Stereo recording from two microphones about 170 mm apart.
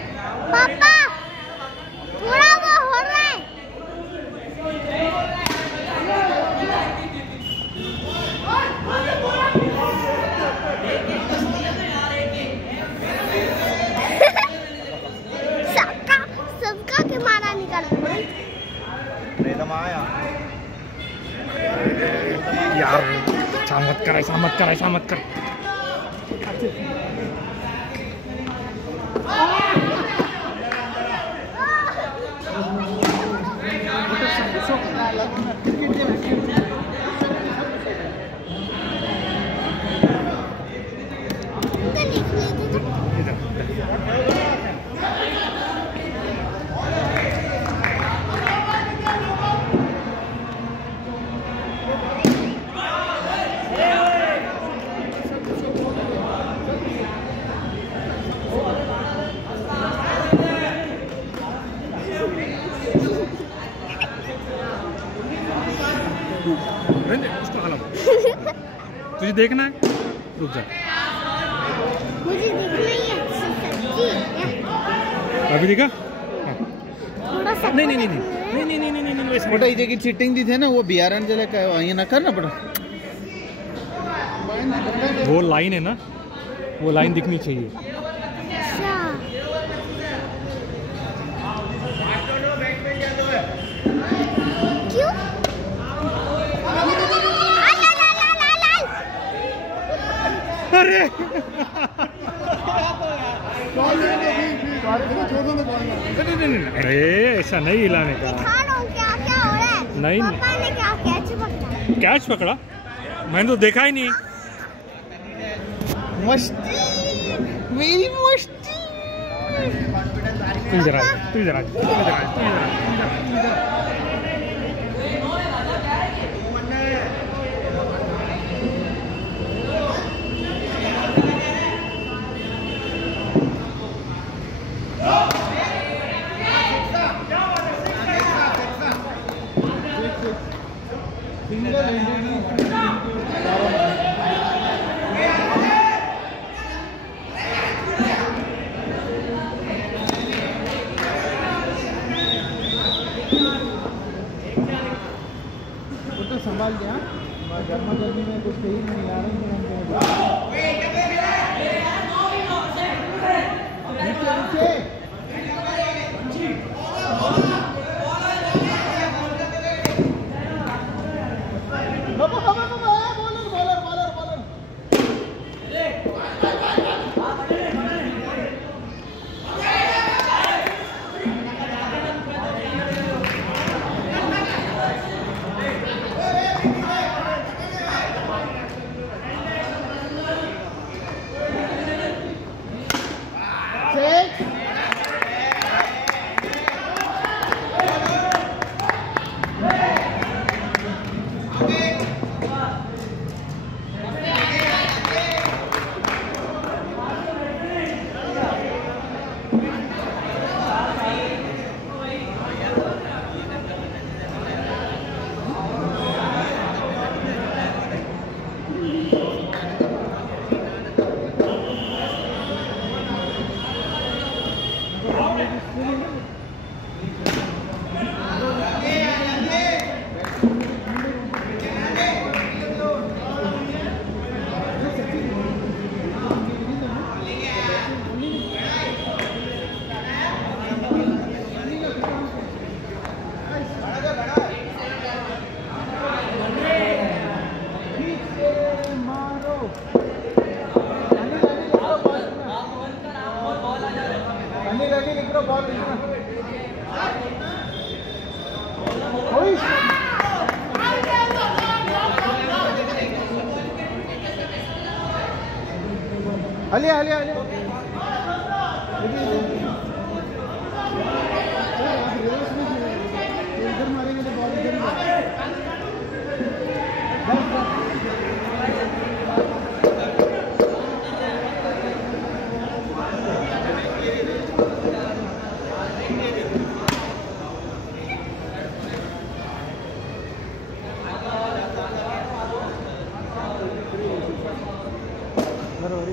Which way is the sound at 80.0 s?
50° left (ahead or behind).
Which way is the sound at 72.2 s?
10° left (ahead or behind).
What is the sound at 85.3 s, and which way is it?
Speech, 40° left (ahead or behind).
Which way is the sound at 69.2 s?
90° left.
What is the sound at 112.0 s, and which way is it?
A man's voice, 40° left (ahead or behind).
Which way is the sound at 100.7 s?
65° left (ahead or behind).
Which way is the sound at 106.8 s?
55° left (ahead or behind).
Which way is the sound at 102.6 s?
40° right (ahead or behind).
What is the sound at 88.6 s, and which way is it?
Children playing, 10° right (ahead or behind).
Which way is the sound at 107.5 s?
40° left (ahead or behind).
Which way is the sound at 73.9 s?
5° right (ahead or behind).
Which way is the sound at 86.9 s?
35° left (ahead or behind).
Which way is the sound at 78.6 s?
45° left (ahead or behind).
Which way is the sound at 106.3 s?
90° left.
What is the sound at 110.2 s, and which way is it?
Children playing, 15° right (ahead or behind).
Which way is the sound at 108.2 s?
20° right (ahead or behind).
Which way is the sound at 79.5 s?
30° left (ahead or behind).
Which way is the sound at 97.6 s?
5° left (ahead or behind).